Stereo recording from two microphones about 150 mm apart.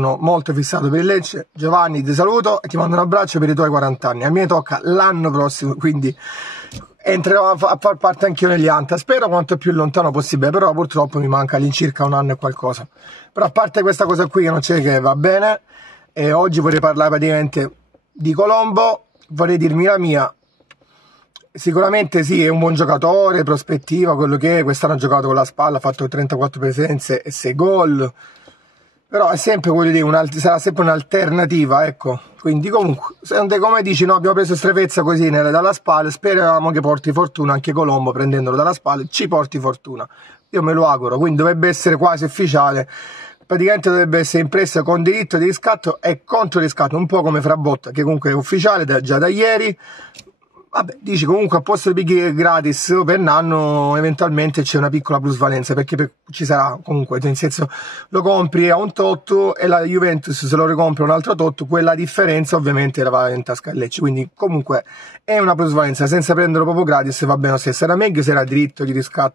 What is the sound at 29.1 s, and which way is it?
Speech, 20° right (ahead or behind).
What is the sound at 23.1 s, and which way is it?
Speech, 25° right (ahead or behind).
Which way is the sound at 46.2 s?
20° right (ahead or behind).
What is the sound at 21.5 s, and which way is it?
Speech, 25° right (ahead or behind).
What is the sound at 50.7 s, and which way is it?
Speech, 20° right (ahead or behind).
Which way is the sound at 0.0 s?
20° right (ahead or behind).